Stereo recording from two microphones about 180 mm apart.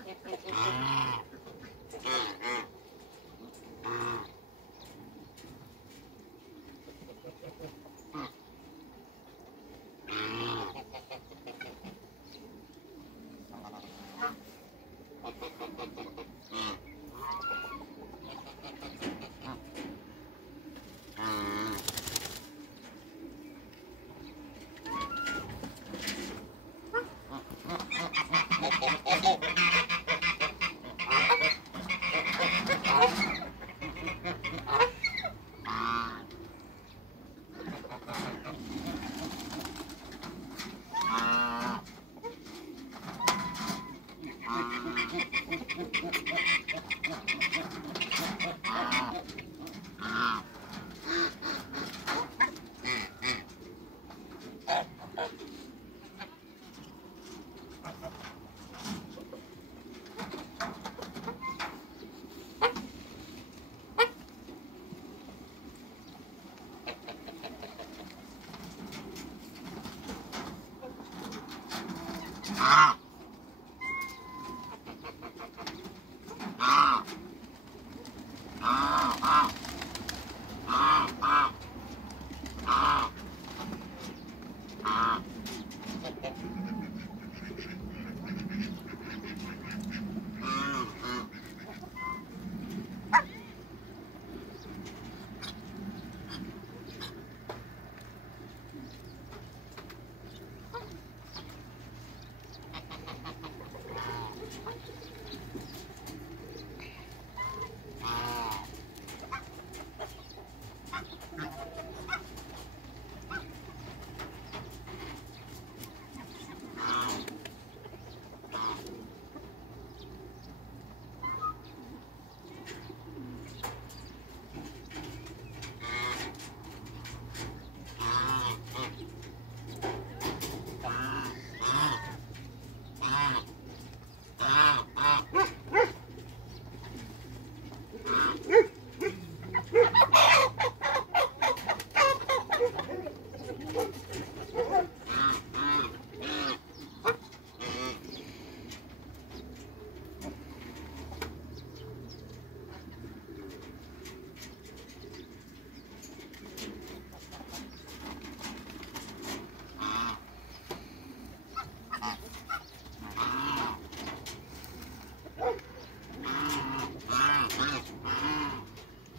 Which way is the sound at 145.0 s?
50° left (ahead or behind).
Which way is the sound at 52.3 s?
50° right (ahead or behind).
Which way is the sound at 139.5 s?
50° left (ahead or behind).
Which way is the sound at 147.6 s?
50° left (ahead or behind).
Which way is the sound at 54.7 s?
30° right (ahead or behind).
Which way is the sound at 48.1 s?
50° right (ahead or behind).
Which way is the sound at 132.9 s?
40° left (ahead or behind).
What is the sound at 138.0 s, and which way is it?
Dog, 50° left (ahead or behind).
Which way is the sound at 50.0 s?
5° right (ahead or behind).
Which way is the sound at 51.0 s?
40° right (ahead or behind).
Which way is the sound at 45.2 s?
50° right (ahead or behind).